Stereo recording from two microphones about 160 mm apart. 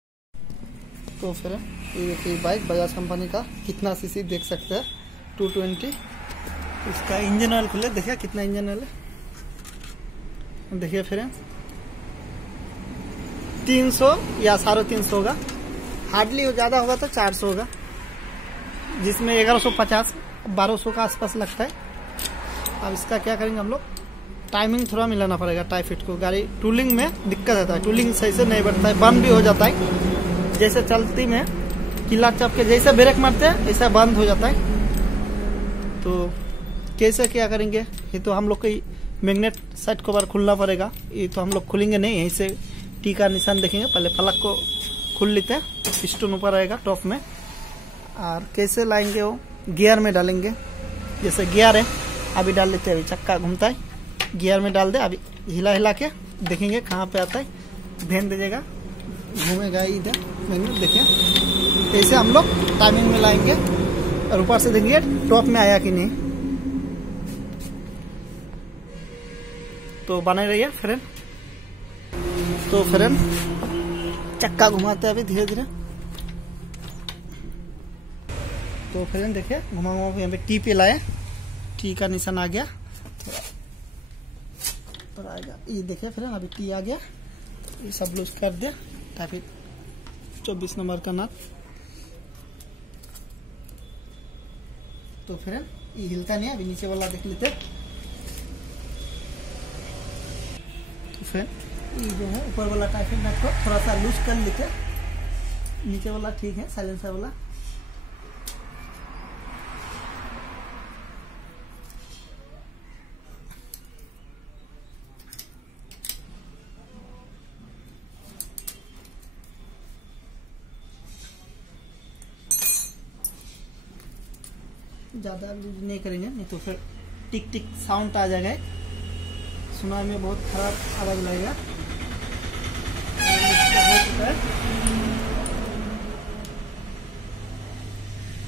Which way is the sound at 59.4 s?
30° right (ahead or behind).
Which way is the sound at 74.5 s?
25° right (ahead or behind).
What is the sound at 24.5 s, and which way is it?
Speech, centre (ahead or behind).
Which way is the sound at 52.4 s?
15° right (ahead or behind).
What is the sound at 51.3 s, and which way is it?
Speech, centre (ahead or behind).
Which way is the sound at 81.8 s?
35° left (ahead or behind).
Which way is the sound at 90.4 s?
45° left (ahead or behind).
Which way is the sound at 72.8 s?
30° right (ahead or behind).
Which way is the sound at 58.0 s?
10° right (ahead or behind).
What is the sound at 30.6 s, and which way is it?
Speech, 10° right (ahead or behind).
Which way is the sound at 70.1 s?
10° right (ahead or behind).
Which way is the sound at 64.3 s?
25° right (ahead or behind).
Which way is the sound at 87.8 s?
70° left (ahead or behind).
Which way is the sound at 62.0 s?
25° right (ahead or behind).